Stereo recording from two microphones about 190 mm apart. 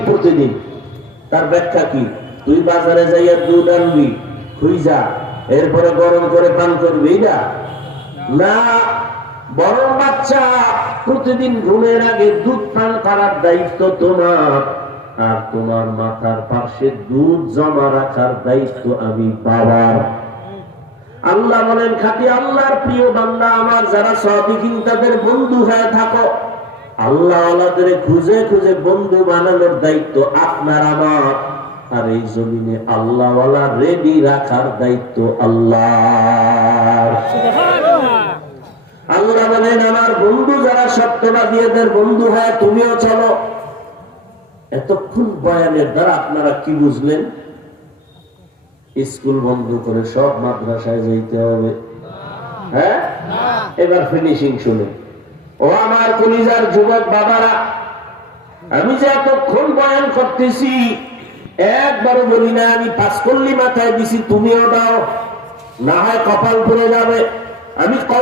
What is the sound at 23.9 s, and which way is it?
Speech, 60° left (ahead or behind).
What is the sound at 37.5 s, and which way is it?
Music, 60° left (ahead or behind).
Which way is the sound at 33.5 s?
60° left (ahead or behind).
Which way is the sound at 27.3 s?
60° left (ahead or behind).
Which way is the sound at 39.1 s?
60° left (ahead or behind).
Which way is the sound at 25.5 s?
60° left (ahead or behind).